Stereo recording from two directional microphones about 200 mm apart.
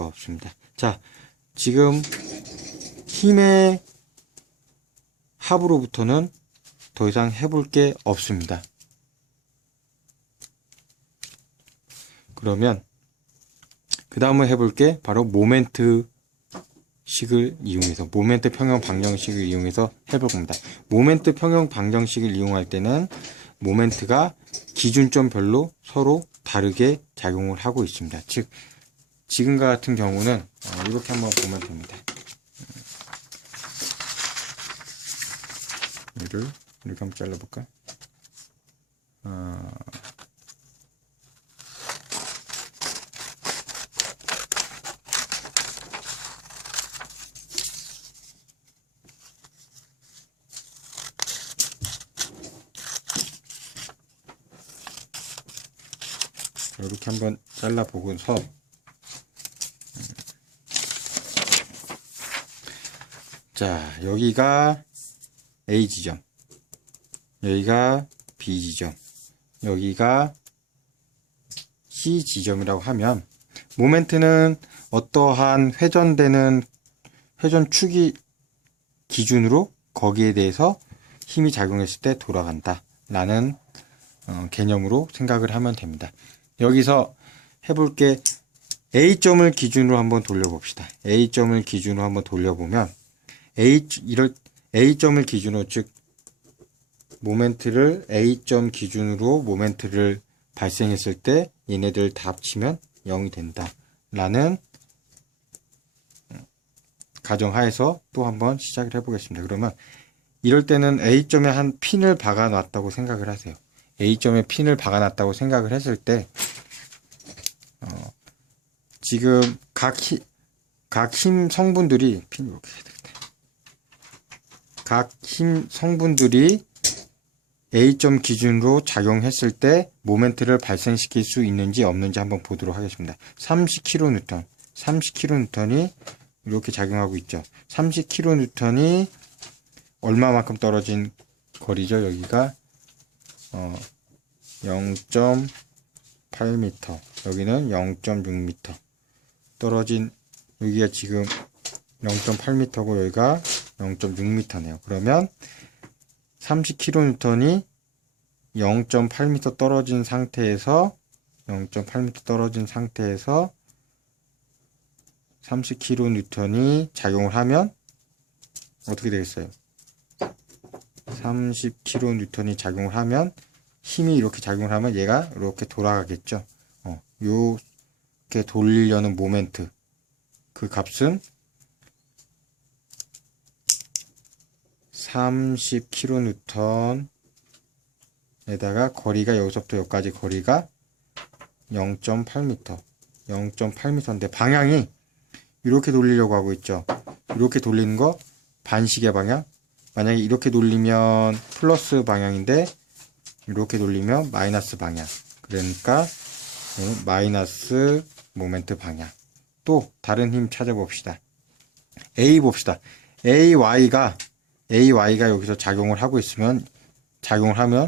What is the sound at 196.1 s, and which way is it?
Speech, 45° right (ahead or behind).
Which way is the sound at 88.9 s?
40° right (ahead or behind).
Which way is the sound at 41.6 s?
Centre (ahead or behind).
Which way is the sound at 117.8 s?
50° right (ahead or behind).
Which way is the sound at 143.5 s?
45° right (ahead or behind).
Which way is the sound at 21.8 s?
35° right (ahead or behind).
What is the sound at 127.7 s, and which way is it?
Speech, 45° right (ahead or behind).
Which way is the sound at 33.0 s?
Centre (ahead or behind).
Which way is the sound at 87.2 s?
45° right (ahead or behind).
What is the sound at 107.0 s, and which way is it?
Speech, 45° right (ahead or behind).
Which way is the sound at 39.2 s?
50° right (ahead or behind).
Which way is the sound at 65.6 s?
40° right (ahead or behind).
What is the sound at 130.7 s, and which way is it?
Speech, 45° right (ahead or behind).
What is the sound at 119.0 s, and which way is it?
Speech, 45° right (ahead or behind).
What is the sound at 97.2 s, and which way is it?
Speech, 35° right (ahead or behind).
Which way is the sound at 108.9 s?
45° right (ahead or behind).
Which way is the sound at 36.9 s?
45° right (ahead or behind).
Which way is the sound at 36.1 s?
Centre (ahead or behind).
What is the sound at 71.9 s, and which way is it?
Speech, 40° right (ahead or behind).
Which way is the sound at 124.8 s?
45° right (ahead or behind).